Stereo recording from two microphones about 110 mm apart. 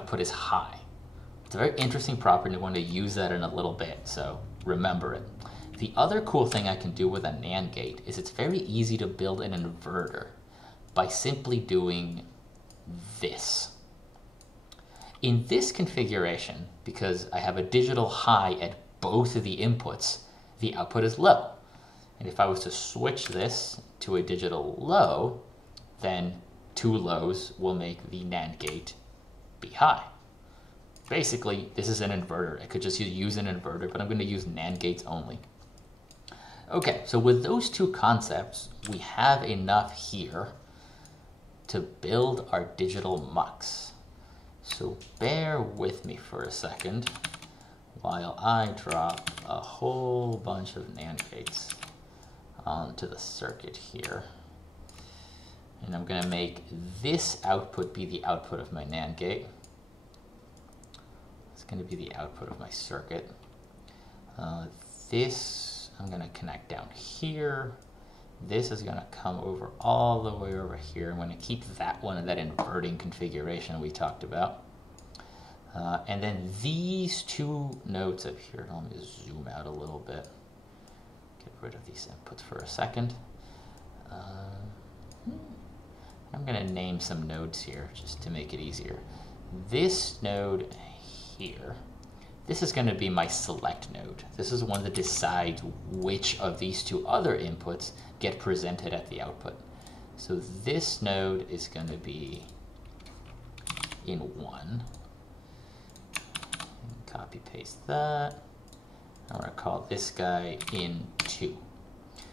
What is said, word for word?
output is high. It's a very interesting property, and I'm going to use that in a little bit, so remember it. The other cool thing I can do with a NAND gate is it's very easy to build an inverter by simply doing this. In this configuration, because I have a digital high at both of the inputs, the output is low. And if I was to switch this to a digital low, then two lows will make the NAND gate be high. Basically, this is an inverter. I could just use an inverter, but I'm going to use NAND gates only. Okay, so with those two concepts, we have enough here to build our digital mux. So bear with me for a second while I drop a whole bunch of NAND gates onto the circuit here. And I'm going to make this output be the output of my NAND gate. It's going to be the output of my circuit. Uh, this I'm going to connect down here. This is going to come over all the way over here. I'm going to keep that one in that inverting configuration we talked about. Uh, and then these two nodes up here, let me zoom out a little bit. Get rid of these inputs for a second. Uh, I'm going to name some nodes here just to make it easier. This node here, this is going to be my select node. This is the one that decides which of these two other inputs get presented at the output. So this node is going to be in one. Copy paste that. I'm going to call this guy in two.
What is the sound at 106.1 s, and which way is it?
Typing, 5° left (ahead or behind).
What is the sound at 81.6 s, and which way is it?
Speech, 5° left (ahead or behind).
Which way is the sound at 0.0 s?
5° left (ahead or behind).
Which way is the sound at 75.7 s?
5° left (ahead or behind).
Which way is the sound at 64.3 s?
5° left (ahead or behind).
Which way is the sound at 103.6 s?
5° left (ahead or behind).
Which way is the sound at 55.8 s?
5° left (ahead or behind).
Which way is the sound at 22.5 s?
5° left (ahead or behind).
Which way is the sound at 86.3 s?
5° left (ahead or behind).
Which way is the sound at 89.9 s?
5° left (ahead or behind).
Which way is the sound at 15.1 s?
5° left (ahead or behind).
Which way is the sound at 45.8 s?
5° left (ahead or behind).